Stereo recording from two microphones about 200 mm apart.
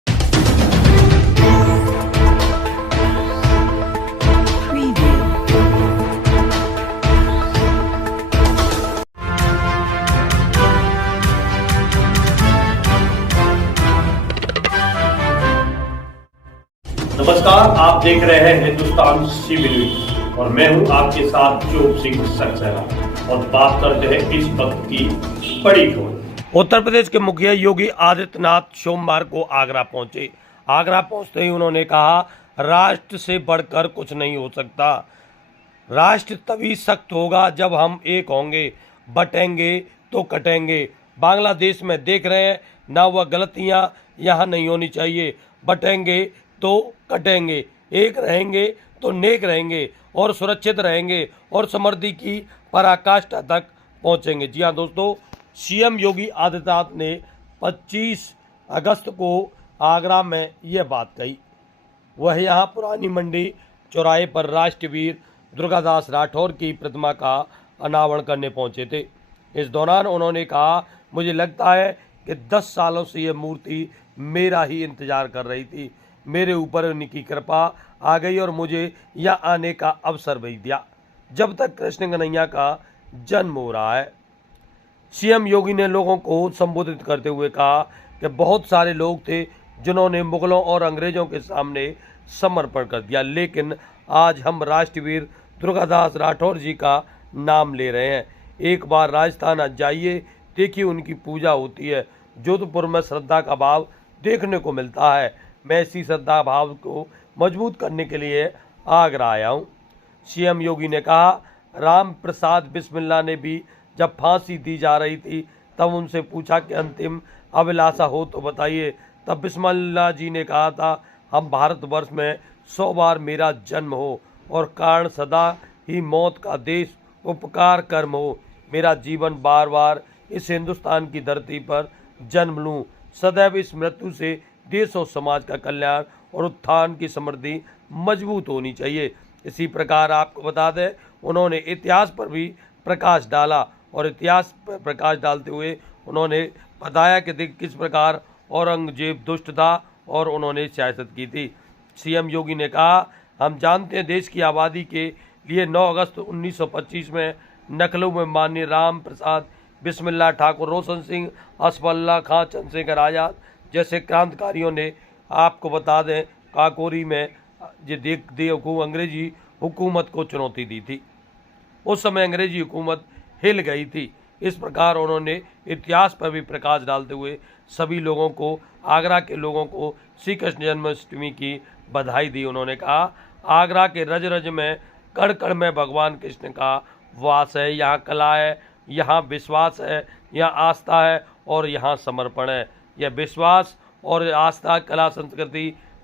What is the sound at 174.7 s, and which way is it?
A man's voice, centre (ahead or behind).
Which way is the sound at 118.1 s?
5° left (ahead or behind).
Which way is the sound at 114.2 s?
10° left (ahead or behind).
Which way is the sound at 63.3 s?
25° right (ahead or behind).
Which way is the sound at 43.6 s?
10° left (ahead or behind).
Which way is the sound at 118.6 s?
5° right (ahead or behind).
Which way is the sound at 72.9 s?
15° right (ahead or behind).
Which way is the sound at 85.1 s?
10° right (ahead or behind).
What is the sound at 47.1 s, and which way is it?
Speech, 15° left (ahead or behind).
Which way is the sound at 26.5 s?
15° left (ahead or behind).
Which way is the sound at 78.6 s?
15° right (ahead or behind).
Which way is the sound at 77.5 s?
10° left (ahead or behind).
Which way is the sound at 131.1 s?
40° left (ahead or behind).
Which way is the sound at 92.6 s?
Centre (ahead or behind).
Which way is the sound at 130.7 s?
5° left (ahead or behind).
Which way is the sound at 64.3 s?
25° right (ahead or behind).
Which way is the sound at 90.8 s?
10° right (ahead or behind).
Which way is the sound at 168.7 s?
Centre (ahead or behind).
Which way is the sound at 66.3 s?
25° right (ahead or behind).